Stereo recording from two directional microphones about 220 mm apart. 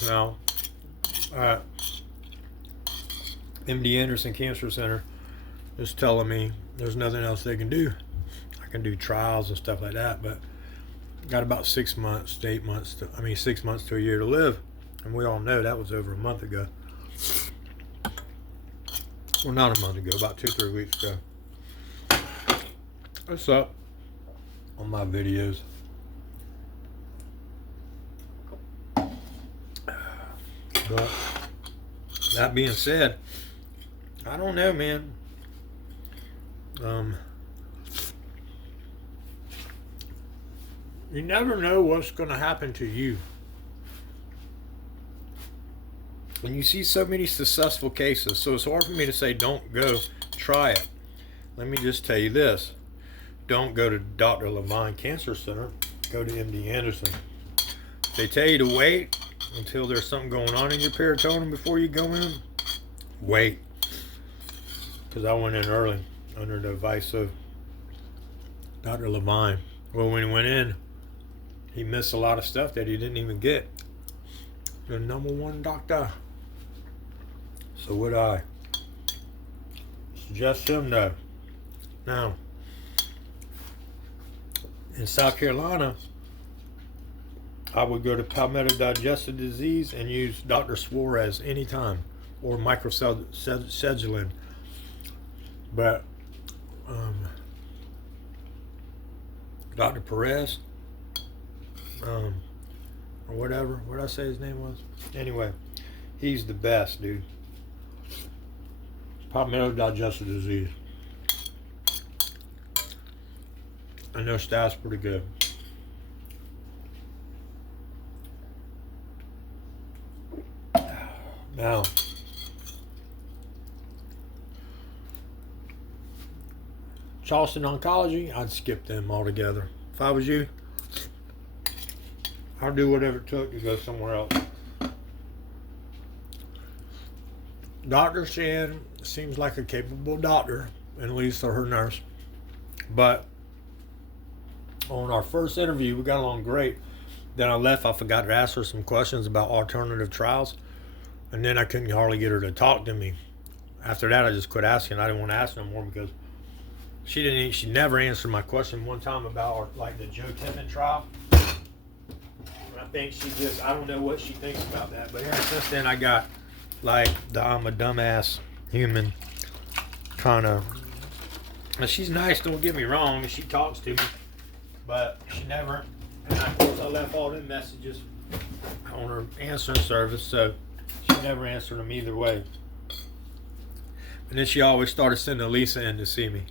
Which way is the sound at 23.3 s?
55° left (ahead or behind).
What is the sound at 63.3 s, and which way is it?
Cutlery, 60° left (ahead or behind).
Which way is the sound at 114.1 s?
55° left (ahead or behind).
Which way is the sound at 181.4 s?
35° left (ahead or behind).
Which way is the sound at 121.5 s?
40° left (ahead or behind).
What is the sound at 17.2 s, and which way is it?
Sneeze, 50° left (ahead or behind).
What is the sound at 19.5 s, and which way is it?
Speech, 55° left (ahead or behind).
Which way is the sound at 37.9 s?
60° left (ahead or behind).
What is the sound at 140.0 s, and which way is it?
Speech, 50° left (ahead or behind).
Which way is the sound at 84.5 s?
40° left (ahead or behind).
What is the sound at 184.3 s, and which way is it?
Speech, 55° left (ahead or behind).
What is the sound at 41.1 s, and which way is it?
Speech, 40° left (ahead or behind).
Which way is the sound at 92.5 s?
55° left (ahead or behind).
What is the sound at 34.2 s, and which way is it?
Speech, 45° left (ahead or behind).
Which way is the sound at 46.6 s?
40° left (ahead or behind).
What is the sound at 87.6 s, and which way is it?
Cutlery, 35° left (ahead or behind).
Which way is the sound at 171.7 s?
50° left (ahead or behind).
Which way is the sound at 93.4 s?
55° left (ahead or behind).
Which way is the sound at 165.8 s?
55° left (ahead or behind).